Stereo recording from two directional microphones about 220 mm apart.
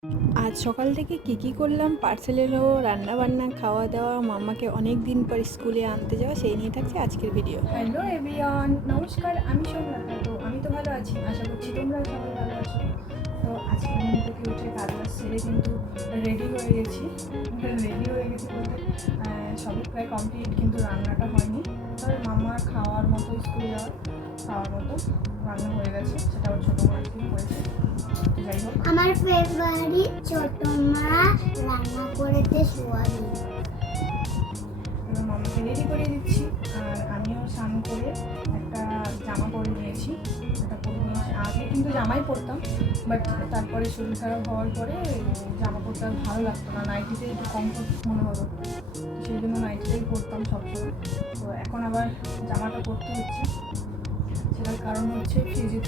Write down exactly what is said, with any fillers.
আজ সকাল থেকে কী কী করলাম, পার্সেলেরও রান্নাবান্না, খাওয়া দাওয়া, মামাকে অনেক দিন পর স্কুলে আনতে যাওয়া, সেই নিয়ে থাকছে আজকের ভিডিও। হ্যালো এভরিওয়ান, নমস্কার, আমি সোমনা। তো আমি তো ভালো আছি, আশা করছি তোমরা সবাই ভালো আছো। তো আজকে ঘুম থেকে উঠে কাজ সেরে কিন্তু রেডি হয়ে গেছি রেডি হয়ে গেছি বলতে সবই প্রায় কমপ্লিট, কিন্তু রান্নাটা হয়নি। তবে মামা খাওয়ার মতো, স্কুলে যাওয়ার খাওয়ার মতো রান্না হয়ে গেছে, সেটা ওর ছোটো মা কি করেছে। যাই হোক, আমার ফেভারিট ছোটো মা রান্না করেছে সোয়াবিন। এবার মামাকে রেডি করে দিচ্ছি, আর আমিও স্নান করে একটা জামা পরে নিয়েছি। এটা পরে নিয়েছি, আগে কিন্তু জামাই পরতাম, বাট তারপরে শরীর খারাপ হওয়ার পরে জামা পরতে আর ভালো লাগতো না, নাইটিতে একটু কমফোর্ট মনে হলো, সেই জন্য নাইটিতেই পরতাম সবসময়। তো এখন আবার জামাটা পরতে হচ্ছে, সেটার কারণ হচ্ছে ফ্রিজে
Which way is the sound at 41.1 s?
Centre (ahead or behind).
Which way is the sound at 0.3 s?
30° right (ahead or behind).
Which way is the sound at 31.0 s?
15° left (ahead or behind).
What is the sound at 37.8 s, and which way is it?
Music, centre (ahead or behind).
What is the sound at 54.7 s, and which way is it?
Speech, centre (ahead or behind).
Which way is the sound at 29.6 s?
15° left (ahead or behind).